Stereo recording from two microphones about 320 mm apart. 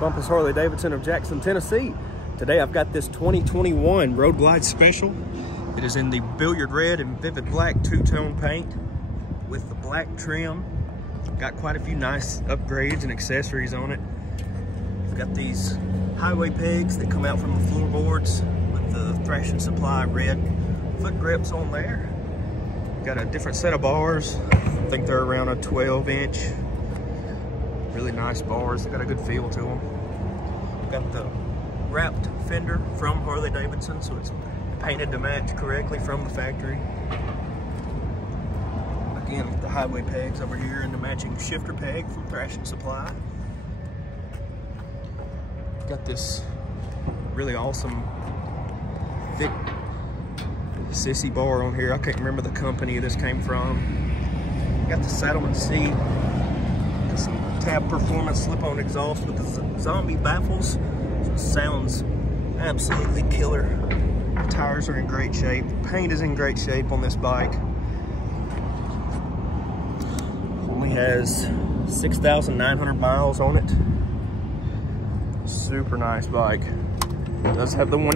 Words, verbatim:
Bumpus Harley-Davidson of Jackson, Tennessee. Today I've got this twenty twenty-one Road Glide Special. It is in the billiard red and vivid black two-tone paint with the black trim. Got quite a few nice upgrades and accessories on it. We've got these highway pegs that come out from the floorboards with the Thrashing Supply red foot grips on there. Got a different set of bars. I think they're around a twelve inch. Really nice bars. They got a good feel to them. Got the wrapped fender from Harley-Davidson, so it's painted to match correctly from the factory. Again, the highway pegs over here and the matching shifter peg from Thrashing Supply. Got this really awesome thick sissy bar on here. I can't remember the company this came from. Got the Saddlemen seat. Got some Tab Performance slip-on exhaust with the zombie baffles. So it sounds absolutely killer. The tires are in great shape. The paint is in great shape on this bike. Only has six thousand nine hundred miles on it. Super nice bike. It does have the one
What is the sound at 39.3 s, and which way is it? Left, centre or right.
Vehicle, centre.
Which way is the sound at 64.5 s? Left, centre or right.
Centre.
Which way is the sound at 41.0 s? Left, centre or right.
Centre.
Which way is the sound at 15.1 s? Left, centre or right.
Centre.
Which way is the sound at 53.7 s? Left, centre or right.
Left.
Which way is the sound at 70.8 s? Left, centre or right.
Centre.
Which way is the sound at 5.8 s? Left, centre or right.
Centre.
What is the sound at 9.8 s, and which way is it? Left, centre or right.
Speech, centre.